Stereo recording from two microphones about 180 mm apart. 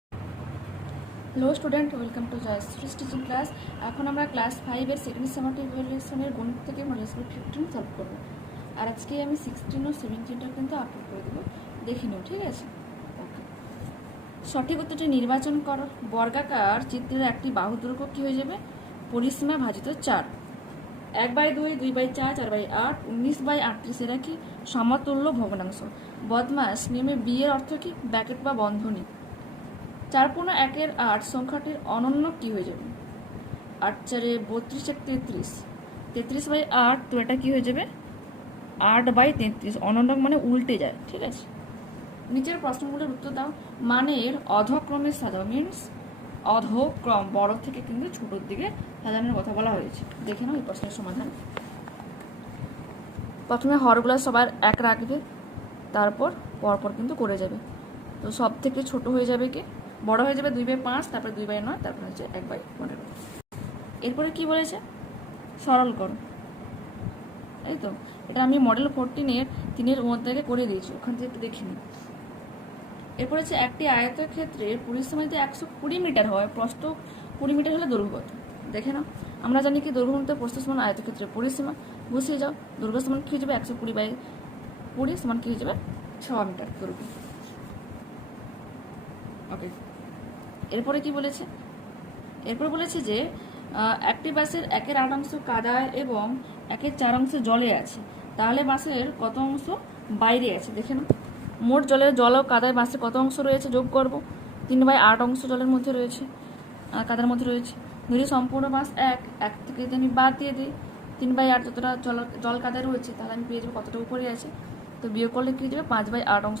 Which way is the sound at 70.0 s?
25° left (ahead or behind).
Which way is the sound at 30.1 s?
25° left (ahead or behind).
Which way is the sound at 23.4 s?
25° left (ahead or behind).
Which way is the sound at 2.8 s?
30° left (ahead or behind).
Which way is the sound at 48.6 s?
40° left (ahead or behind).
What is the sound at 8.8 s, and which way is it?
A woman's voice, 25° left (ahead or behind).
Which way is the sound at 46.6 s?
35° left (ahead or behind).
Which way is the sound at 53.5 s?
25° left (ahead or behind).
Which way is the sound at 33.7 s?
25° left (ahead or behind).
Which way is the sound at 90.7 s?
30° left (ahead or behind).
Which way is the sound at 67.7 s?
30° left (ahead or behind).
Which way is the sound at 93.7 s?
25° left (ahead or behind).